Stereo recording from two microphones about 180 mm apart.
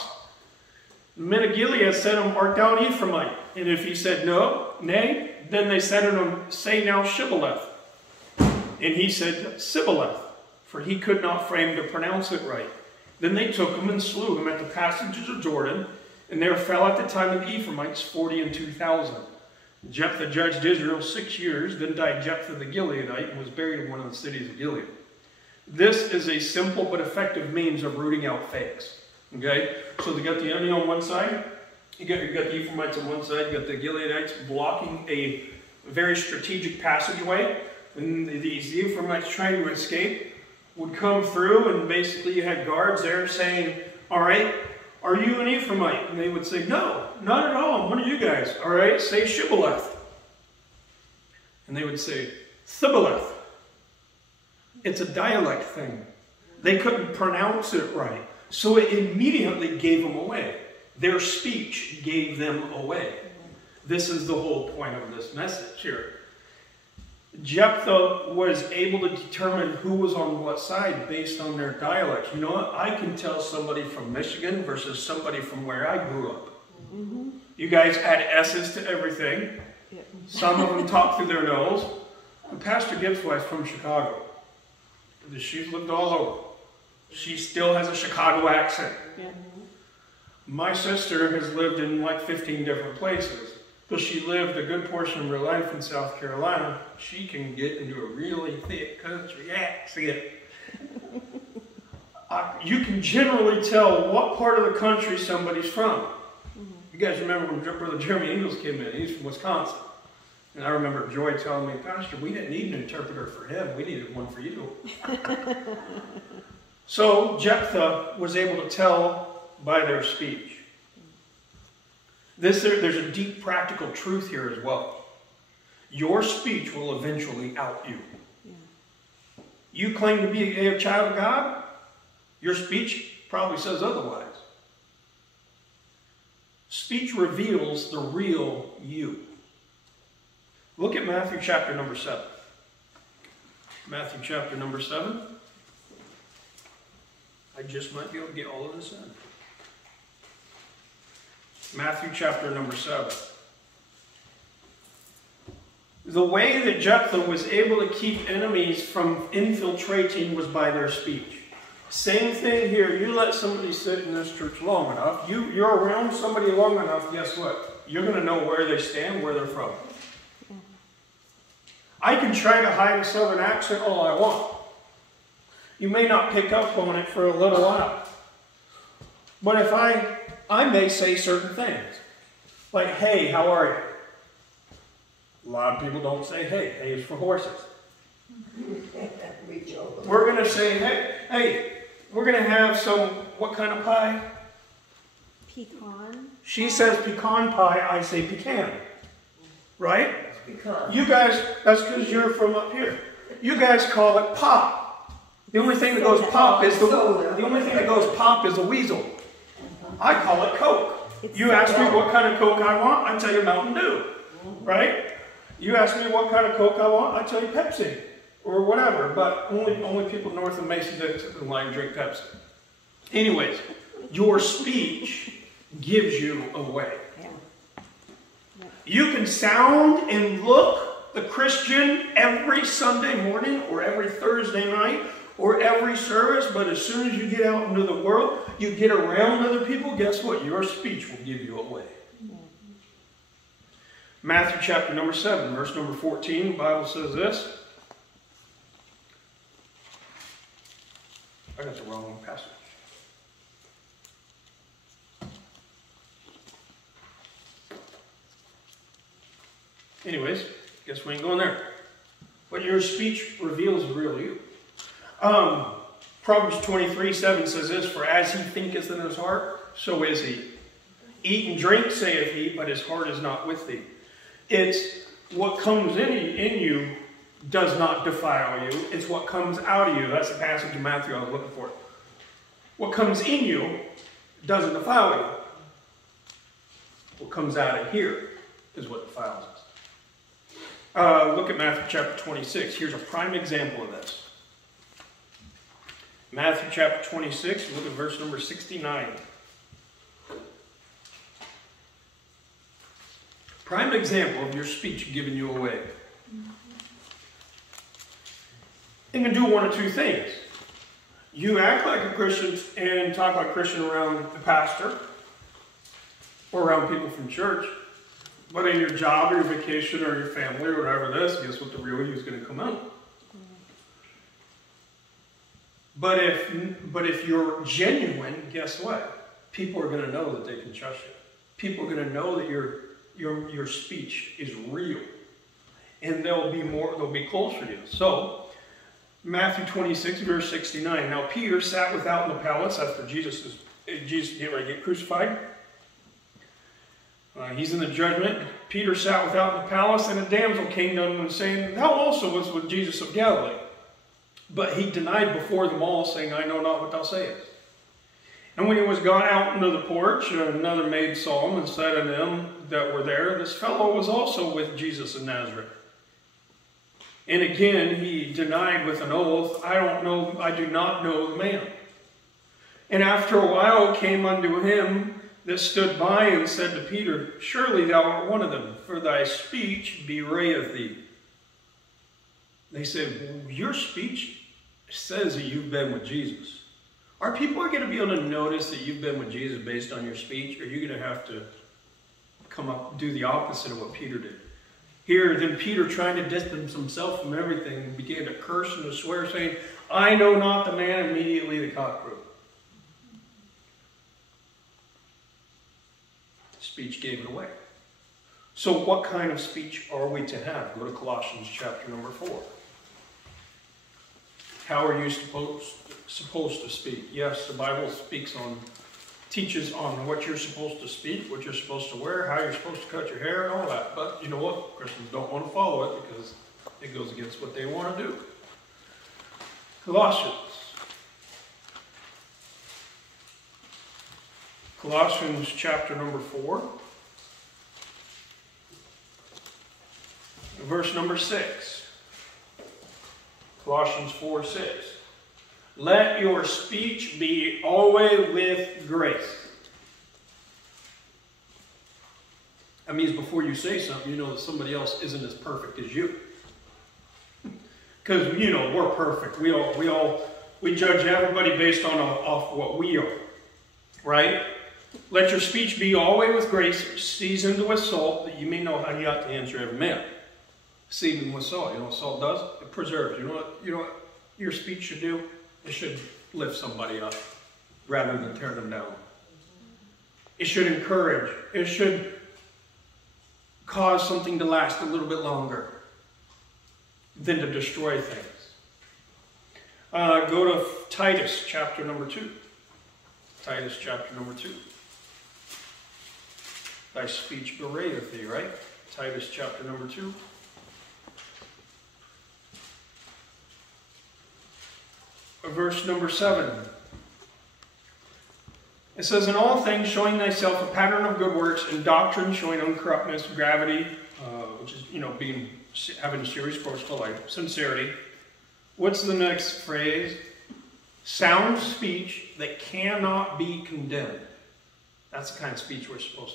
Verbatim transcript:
The men of Gilead said to him, Art thou an Ephraimite? And if he said, No, nay, then they said unto him, Say now Shibboleth. And he said, Sibboleth, for he could not frame to pronounce it right. Then they took him and slew him at the passages of Jordan, and there fell at the time of the Ephraimites forty and two thousand. Jephthah judged Israel six years, then died Jephthah the Gileadite, and was buried in one of the cities of Gilead. This is a simple but effective means of rooting out fakes. Okay? So they got the enemy on one side, you got, you got the Ephraimites on one side, you got the Gileadites blocking a very strategic passageway, and these the Ephraimites trying to escape would come through, and basically you had guards there saying, all right, are you an Ephraimite? And they would say, no, not at all. One of you guys. All right, say Shibboleth. And they would say, Sibboleth. It's a dialect thing. They couldn't pronounce it right. So it immediately gave them away. Their speech gave them away. This is the whole point of this message here. Jephthah was able to determine who was on what side based on their dialects. You know what? I can tell somebody from Michigan versus somebody from where I grew up. Mm-hmm. You guys add S's to everything. Yeah. Some of them talk through their nose. Pastor Gibbs' wife's from Chicago. She's lived all over. She still has a Chicago accent. Yeah. My sister has lived in like fifteen different places. But she lived a good portion of her life in South Carolina. She can get into a really thick country accent. uh, you can generally tell what part of the country somebody's from. Mm-hmm. You guys remember when Brother Jeremy Ingles came in? He's from Wisconsin. And I remember Joy telling me, Pastor, we didn't need an interpreter for him. We needed one for you. So Jephthah was able to tell by their speech. This, there, there's a deep practical truth here as well. Your speech will eventually out you. Yeah. You claim to be a child of God, your speech probably says otherwise. Speech reveals the real you. Look at Matthew chapter number seven. Matthew chapter number seven. I just might be able to get all of this in. Matthew chapter number seven. The way that Jephthah was able to keep enemies from infiltrating was by their speech. Same thing here. You let somebody sit in this church long enough, you, you're around somebody long enough, guess what? You're going to know where they stand, where they're from. I can try to hide a southern accent all I want. You may not pick up on it for a little while. But if I... I may say certain things. Like, hey, how are you? A lot of people don't say hey. Hey is for horses. We're going to say, hey, hey, we're going to have some, what kind of pie? Pecan. She says pecan pie, I say pecan. Right? Pecan. You guys, that's because you're from up here. You guys call it pop. The only thing that goes pop is the, the only thing that goes pop is a weasel. I call it Coke. It's you ask me what kind of Coke I want, I tell you Mountain Dew, right? You ask me what kind of Coke I want, I tell you Pepsi, or whatever. But only, only people north of Mason-Dixon line drink Pepsi. Anyways, your speech gives you away. You can sound and look the Christian every Sunday morning or every Thursday night, or every service, but as soon as you get out into the world, you get around other people, guess what? Your speech will give you away. Mm-hmm. Matthew chapter number seven, verse number fourteen, the Bible says this. I got the wrong passage. Anyways, guess we ain't going there. But your speech reveals the real you. Um, Proverbs twenty-three, seven says this, for as he thinketh in his heart, so is he. Eat and drink, saith he, but his heart is not with thee. It's what comes in, in you does not defile you. It's what comes out of you. That's the passage in Matthew I was looking for. What comes in you doesn't defile you. What comes out of here is what defiles us. Uh, look at Matthew chapter twenty-six. Here's a prime example of this. Matthew chapter twenty-six, look at verse number sixty-nine. Prime example of your speech giving you away. You can do one of two things. You act like a Christian and talk like a Christian around the pastor or around people from church, but in your job or your vacation or your family or whatever it is, guess what the real you is going to come out. But if, but if you're genuine, guess what? People are going to know that they can trust you. People are going to know that your, your, your speech is real. And they'll be more, they'll be closer to you. So, Matthew twenty-six, verse sixty-nine. Now Peter sat without in the palace after Jesus is Jesus get ready to get crucified. Uh, he's in the judgment. Peter sat without in the palace, and a damsel came to him and saying, "Thou also wast with Jesus of Galilee." But he denied before them all, saying, "I know not what thou sayest." And when he was gone out into the porch, another maid saw him and said unto them that were there, "This fellow was also with Jesus of Nazareth." And again he denied with an oath, "I don't know, I do not know the man." And after a while came unto him that stood by and said to Peter, "Surely thou art one of them, for thy speech bewrayeth thee." They said, "Well, your speech says that you've been with Jesus." Are people going to be able to notice that you've been with Jesus based on your speech? Or are you going to have to come up do the opposite of what Peter did? Here, then Peter, trying to distance himself from everything, began to curse and to swear, saying, "I know not the man." Immediately the cock crowed. Speech gave it away. So what kind of speech are we to have? Go to Colossians chapter number four. How are you supposed, supposed to speak? Yes, the Bible speaks on, teaches on what you're supposed to speak, what you're supposed to wear, how you're supposed to cut your hair, and all that. But you know what? Christians don't want to follow it because it goes against what they want to do. Colossians. Colossians chapter number four. Verse number six. Colossians four, six. Let your speech be always with grace. That means before you say something, you know that somebody else isn't as perfect as you. Because, you know, we're perfect. We all, we all, we judge everybody based on off what we are. Right? Let your speech be always with grace, seasoned with salt, that you may know how you ought to answer every man. Seasoned with salt. You know what salt does? It preserves. You know what, you know what your speech should do? It should lift somebody up rather than tear them down. It should encourage. It should cause something to last a little bit longer than to destroy things. Uh, go to Titus chapter number two. Titus chapter number two. Thy speech bewrayeth thee, right? Titus chapter number two. Verse number seven. It says, "In all things showing thyself a pattern of good works, and doctrine showing uncorruptness, gravity," uh, which is, you know, being having a serious course to life, sincerity. What's the next phrase? Sound speech that cannot be condemned. That's the kind of speech we're supposed to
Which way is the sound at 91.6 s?
10° left (ahead or behind).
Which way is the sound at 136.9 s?
5° left (ahead or behind).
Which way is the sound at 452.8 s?
10° left (ahead or behind).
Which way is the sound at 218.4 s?
20° left (ahead or behind).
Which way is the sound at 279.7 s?
10° left (ahead or behind).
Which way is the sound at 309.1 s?
10° left (ahead or behind).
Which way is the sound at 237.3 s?
5° left (ahead or behind).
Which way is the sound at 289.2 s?
Centre (ahead or behind).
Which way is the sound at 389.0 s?
Centre (ahead or behind).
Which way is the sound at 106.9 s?
10° left (ahead or behind).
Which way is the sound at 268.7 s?
10° left (ahead or behind).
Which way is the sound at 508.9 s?
Centre (ahead or behind).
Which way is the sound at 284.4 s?
10° left (ahead or behind).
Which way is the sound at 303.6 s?
5° left (ahead or behind).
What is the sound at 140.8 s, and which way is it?
A man's voice, 5° left (ahead or behind).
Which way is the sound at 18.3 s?
5° left (ahead or behind).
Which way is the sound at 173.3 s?
15° left (ahead or behind).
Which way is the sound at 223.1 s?
5° left (ahead or behind).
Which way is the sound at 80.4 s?
5° left (ahead or behind).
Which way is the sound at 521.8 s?
10° left (ahead or behind).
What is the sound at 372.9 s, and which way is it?
A man's voice, centre (ahead or behind).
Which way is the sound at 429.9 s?
Centre (ahead or behind).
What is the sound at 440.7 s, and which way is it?
A man's voice, 5° left (ahead or behind).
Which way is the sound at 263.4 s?
Centre (ahead or behind).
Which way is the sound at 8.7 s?
5° left (ahead or behind).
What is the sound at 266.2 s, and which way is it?
Speech, 5° left (ahead or behind).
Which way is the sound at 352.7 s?
Centre (ahead or behind).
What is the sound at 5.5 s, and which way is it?
A man's voice, 5° left (ahead or behind).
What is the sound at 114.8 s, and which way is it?
Speech, 30° left (ahead or behind).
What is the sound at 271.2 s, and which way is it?
Speech, 10° left (ahead or behind).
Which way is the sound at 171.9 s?
Centre (ahead or behind).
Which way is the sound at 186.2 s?
25° left (ahead or behind).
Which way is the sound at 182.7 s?
25° left (ahead or behind).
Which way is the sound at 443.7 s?
5° left (ahead or behind).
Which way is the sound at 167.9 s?
5° left (ahead or behind).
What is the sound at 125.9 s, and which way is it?
A man's voice, 5° left (ahead or behind).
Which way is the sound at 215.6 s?
10° left (ahead or behind).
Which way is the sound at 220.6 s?
5° left (ahead or behind).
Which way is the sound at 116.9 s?
5° left (ahead or behind).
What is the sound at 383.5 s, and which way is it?
Speech, centre (ahead or behind).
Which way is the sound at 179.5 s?
20° left (ahead or behind).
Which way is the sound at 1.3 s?
5° left (ahead or behind).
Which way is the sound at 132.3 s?
5° left (ahead or behind).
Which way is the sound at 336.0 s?
5° left (ahead or behind).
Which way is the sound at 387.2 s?
Centre (ahead or behind).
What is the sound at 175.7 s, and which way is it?
A man's voice, 25° left (ahead or behind).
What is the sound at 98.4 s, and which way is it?
A man's voice, 5° left (ahead or behind).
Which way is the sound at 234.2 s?
5° left (ahead or behind).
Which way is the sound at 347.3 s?
Centre (ahead or behind).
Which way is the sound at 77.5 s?
5° left (ahead or behind).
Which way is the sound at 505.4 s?
5° left (ahead or behind).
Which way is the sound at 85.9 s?
Centre (ahead or behind).